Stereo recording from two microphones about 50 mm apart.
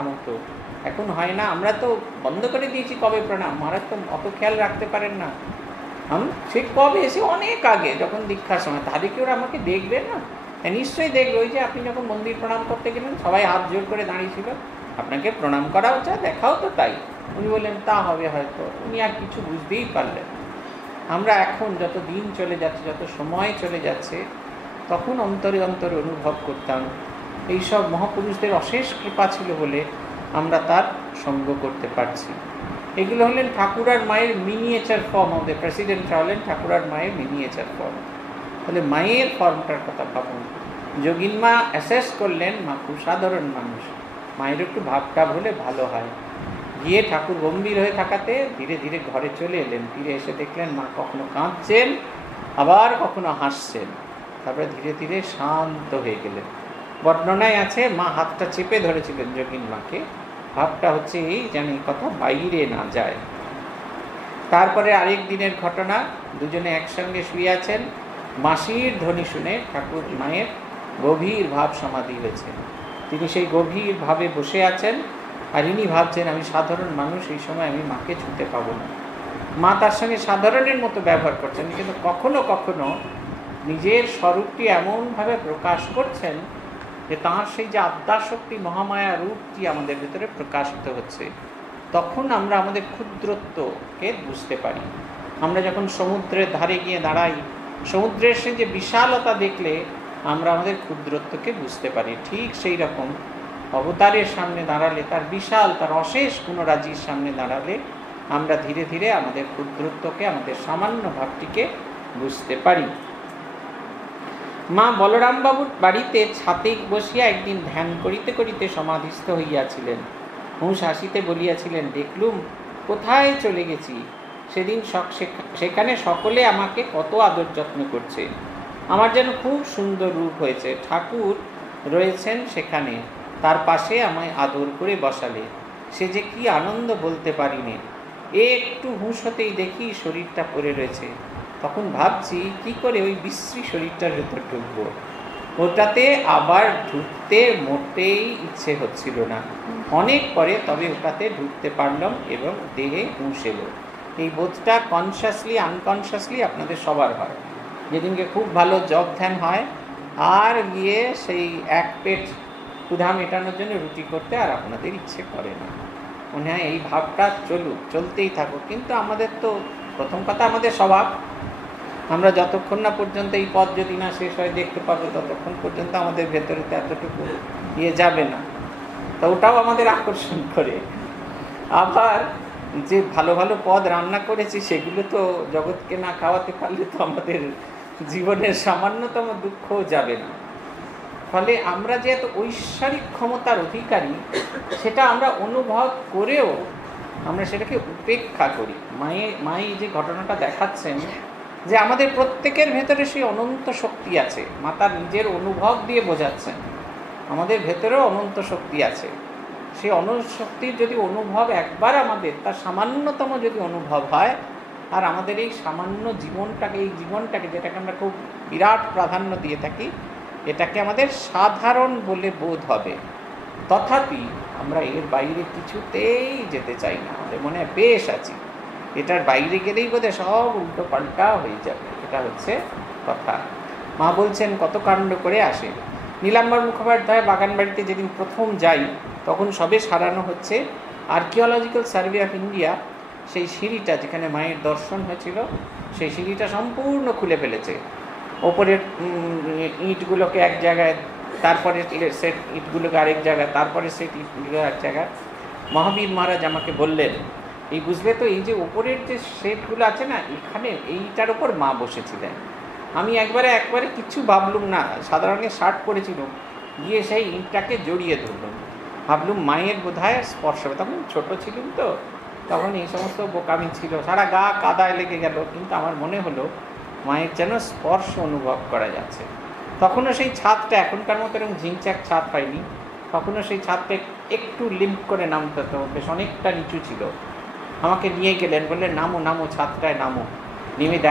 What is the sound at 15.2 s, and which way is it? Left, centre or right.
A woman's voice, centre.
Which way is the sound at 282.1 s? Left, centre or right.
Right.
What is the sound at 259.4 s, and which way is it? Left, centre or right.
Speech, centre.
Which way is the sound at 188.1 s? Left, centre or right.
Centre.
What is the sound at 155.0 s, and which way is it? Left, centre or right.
A woman's voice, centre.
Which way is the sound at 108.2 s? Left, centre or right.
Centre.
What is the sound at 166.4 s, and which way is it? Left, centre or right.
A woman's voice, centre.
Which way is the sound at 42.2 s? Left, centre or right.
Centre.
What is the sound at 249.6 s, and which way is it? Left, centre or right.
Speech, right.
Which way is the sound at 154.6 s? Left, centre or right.
Right.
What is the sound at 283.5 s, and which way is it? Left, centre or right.
A man's voice, centre.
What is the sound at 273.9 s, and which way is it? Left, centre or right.
A man's voice, centre.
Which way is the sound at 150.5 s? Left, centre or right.
Right.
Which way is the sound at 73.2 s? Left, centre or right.
Centre.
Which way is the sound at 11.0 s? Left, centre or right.
Right.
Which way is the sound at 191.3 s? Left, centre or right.
Right.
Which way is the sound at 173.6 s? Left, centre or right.
Right.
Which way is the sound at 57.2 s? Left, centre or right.
Centre.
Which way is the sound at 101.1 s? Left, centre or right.
Centre.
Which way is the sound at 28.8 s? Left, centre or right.
Centre.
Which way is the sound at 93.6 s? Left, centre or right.
Centre.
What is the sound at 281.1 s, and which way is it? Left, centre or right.
A man's voice, centre.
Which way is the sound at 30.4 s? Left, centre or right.
Centre.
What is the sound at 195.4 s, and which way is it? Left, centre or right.
Speech, right.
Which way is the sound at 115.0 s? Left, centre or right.
Right.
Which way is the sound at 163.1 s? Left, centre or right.
Centre.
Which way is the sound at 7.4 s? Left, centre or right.
Centre.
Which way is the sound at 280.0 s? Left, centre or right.
Centre.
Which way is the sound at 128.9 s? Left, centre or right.
Right.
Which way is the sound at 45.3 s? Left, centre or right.
Centre.